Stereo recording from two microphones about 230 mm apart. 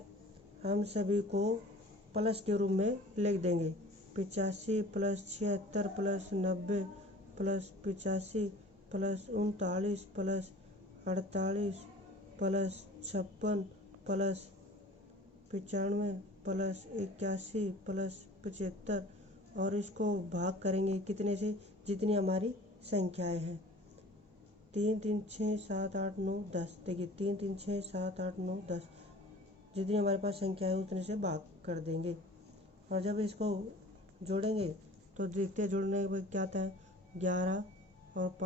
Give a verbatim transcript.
हम सभी को प्लस के रूप में लिख देंगे। पिचासी प्लस छिहत्तर प्लस नब्बे प्लस पिचासी प्लस उनतालीस प्लस अड़तालीस प्लस छप्पन प्लस पचानवे प्लस इक्यासी प्लस पचहत्तर, और इसको भाग करेंगे कितने से, जितनी हमारी संख्याएं हैं। तीन तीन छः सात आठ नौ दस, देखिए तीन तीन छः सात आठ नौ दस, जितनी हमारे पास संख्या है उतने से भाग कर देंगे। और जब इसको जोड़ेंगे तो देखते हैं जोड़ने के बाद क्या आता है, ग्यारह और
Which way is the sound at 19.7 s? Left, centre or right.
Right.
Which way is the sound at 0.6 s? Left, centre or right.
Right.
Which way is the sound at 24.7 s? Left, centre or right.
Right.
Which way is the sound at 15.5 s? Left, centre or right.
Right.